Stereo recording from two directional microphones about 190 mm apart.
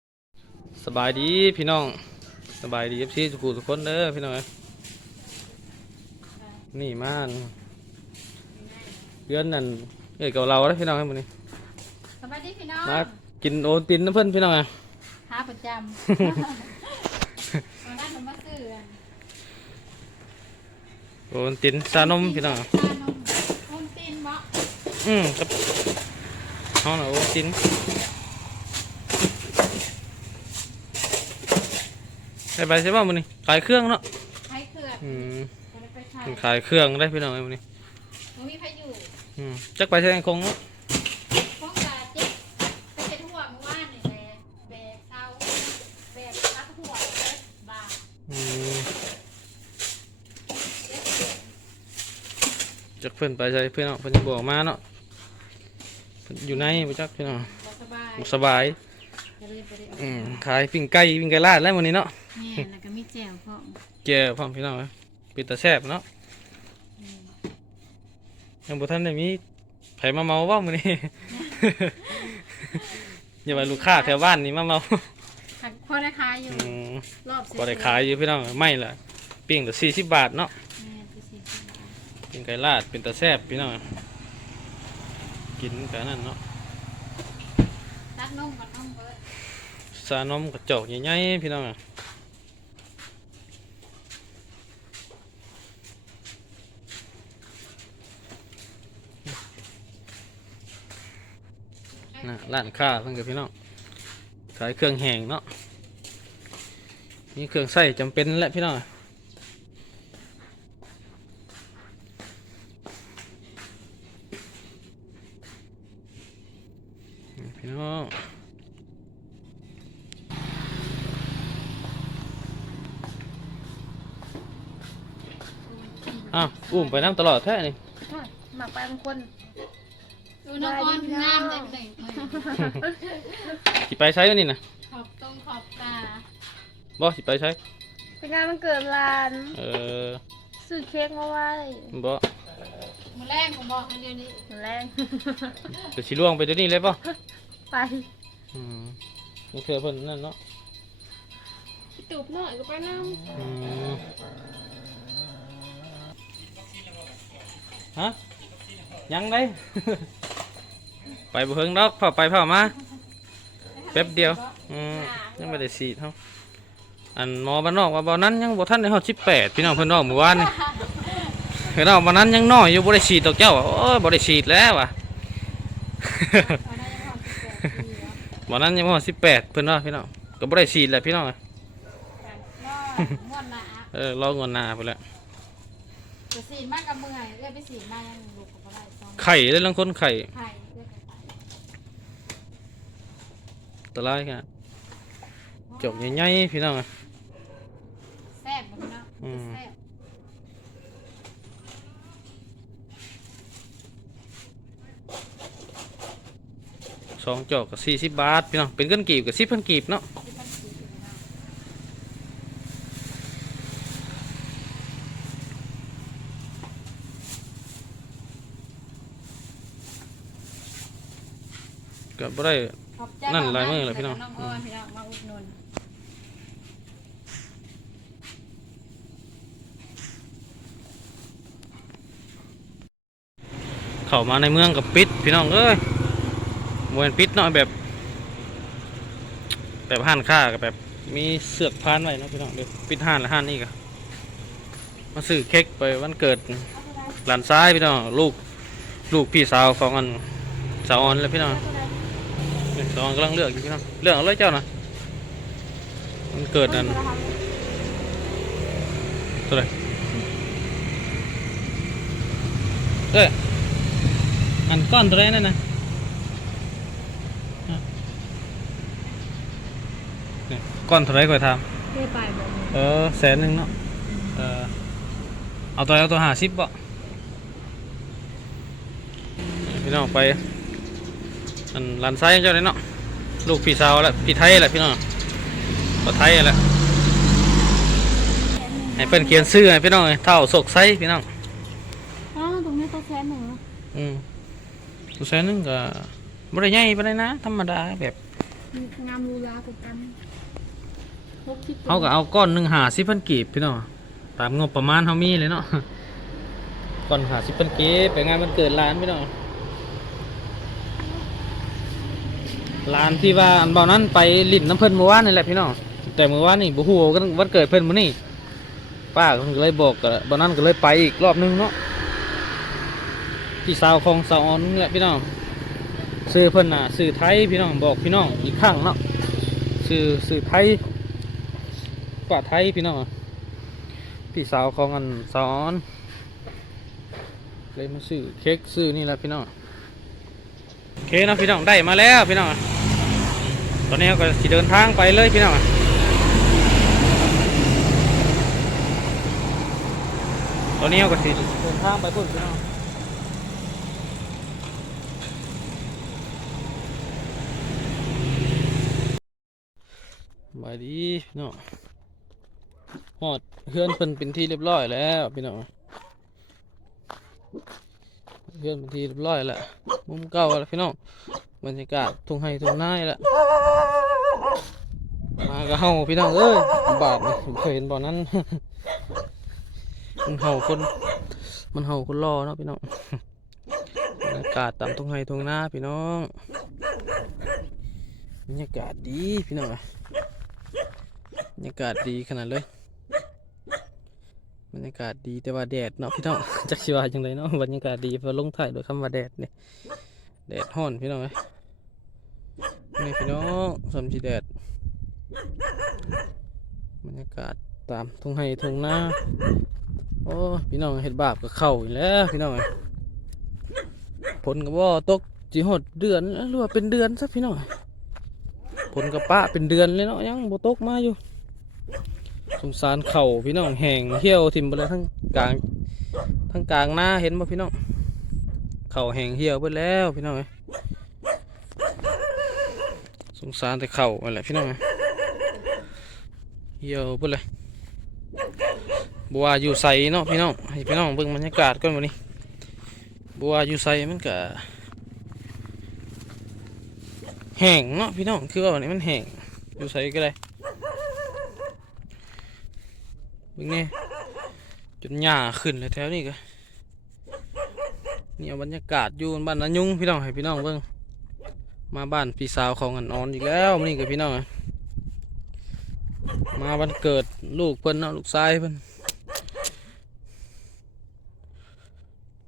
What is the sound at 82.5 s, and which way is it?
Speech, 5° right (ahead or behind).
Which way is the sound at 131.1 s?
15° left (ahead or behind).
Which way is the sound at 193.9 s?
5° left (ahead or behind).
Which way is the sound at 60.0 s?
20° left (ahead or behind).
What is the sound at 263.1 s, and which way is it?
Speech, 25° left (ahead or behind).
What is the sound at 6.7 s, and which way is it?
Speech, 10° left (ahead or behind).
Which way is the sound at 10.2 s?
5° left (ahead or behind).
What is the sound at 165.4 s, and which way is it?
Speech, 10° left (ahead or behind).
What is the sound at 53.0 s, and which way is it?
A man's voice, 10° left (ahead or behind).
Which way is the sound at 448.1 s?
Centre (ahead or behind).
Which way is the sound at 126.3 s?
10° left (ahead or behind).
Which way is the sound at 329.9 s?
5° left (ahead or behind).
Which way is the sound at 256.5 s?
5° right (ahead or behind).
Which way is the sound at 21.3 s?
15° left (ahead or behind).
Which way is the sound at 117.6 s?
10° left (ahead or behind).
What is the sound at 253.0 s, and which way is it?
Speech, 5° left (ahead or behind).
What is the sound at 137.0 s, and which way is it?
Speech, 5° left (ahead or behind).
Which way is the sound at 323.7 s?
25° left (ahead or behind).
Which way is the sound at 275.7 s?
5° left (ahead or behind).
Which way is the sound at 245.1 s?
10° left (ahead or behind).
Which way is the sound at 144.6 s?
Centre (ahead or behind).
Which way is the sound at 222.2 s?
5° left (ahead or behind).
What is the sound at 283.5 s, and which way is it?
A man's voice, 10° left (ahead or behind).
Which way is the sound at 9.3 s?
20° left (ahead or behind).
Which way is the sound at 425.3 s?
5° left (ahead or behind).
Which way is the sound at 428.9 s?
5° left (ahead or behind).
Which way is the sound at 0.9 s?
10° left (ahead or behind).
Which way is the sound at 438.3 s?
40° right (ahead or behind).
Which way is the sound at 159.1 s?
15° left (ahead or behind).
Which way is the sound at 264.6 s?
35° left (ahead or behind).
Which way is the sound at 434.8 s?
40° right (ahead or behind).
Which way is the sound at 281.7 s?
5° left (ahead or behind).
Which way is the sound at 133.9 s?
5° left (ahead or behind).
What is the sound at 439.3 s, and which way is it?
Speech, 5° left (ahead or behind).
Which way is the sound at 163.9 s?
10° left (ahead or behind).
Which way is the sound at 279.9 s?
10° left (ahead or behind).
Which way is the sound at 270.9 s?
15° left (ahead or behind).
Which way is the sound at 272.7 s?
10° left (ahead or behind).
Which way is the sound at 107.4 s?
15° left (ahead or behind).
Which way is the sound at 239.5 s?
10° left (ahead or behind).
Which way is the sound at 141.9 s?
5° left (ahead or behind).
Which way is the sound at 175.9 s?
Centre (ahead or behind).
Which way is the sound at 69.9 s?
Centre (ahead or behind).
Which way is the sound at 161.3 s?
Centre (ahead or behind).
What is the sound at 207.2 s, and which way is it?
Speech, 5° left (ahead or behind).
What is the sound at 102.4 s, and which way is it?
Speech, 20° left (ahead or behind).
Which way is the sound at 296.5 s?
5° left (ahead or behind).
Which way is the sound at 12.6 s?
10° left (ahead or behind).